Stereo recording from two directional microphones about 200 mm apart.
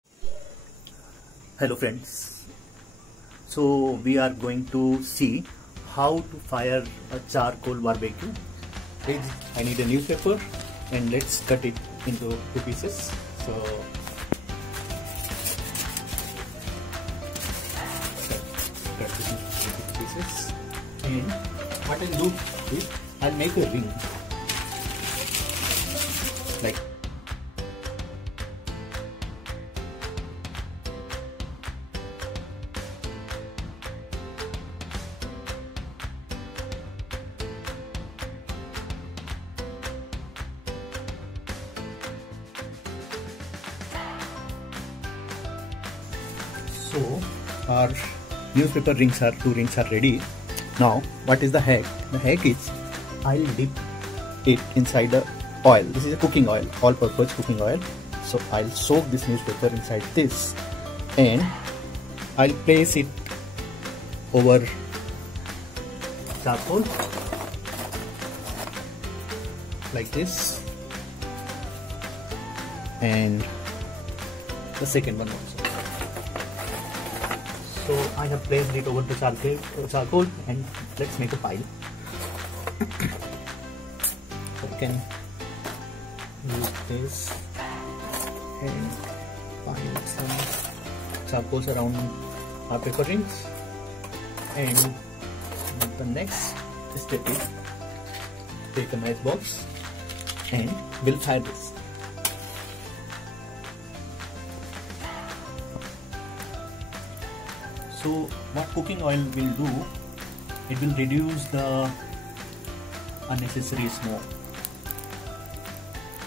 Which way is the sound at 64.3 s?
45° left (ahead or behind).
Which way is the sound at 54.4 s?
25° left (ahead or behind).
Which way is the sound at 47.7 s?
60° left (ahead or behind).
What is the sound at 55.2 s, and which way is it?
Music, 20° left (ahead or behind).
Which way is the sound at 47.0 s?
Centre (ahead or behind).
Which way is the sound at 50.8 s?
20° left (ahead or behind).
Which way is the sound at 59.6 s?
20° left (ahead or behind).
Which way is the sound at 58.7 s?
Centre (ahead or behind).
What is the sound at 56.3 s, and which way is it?
Speech, 25° left (ahead or behind).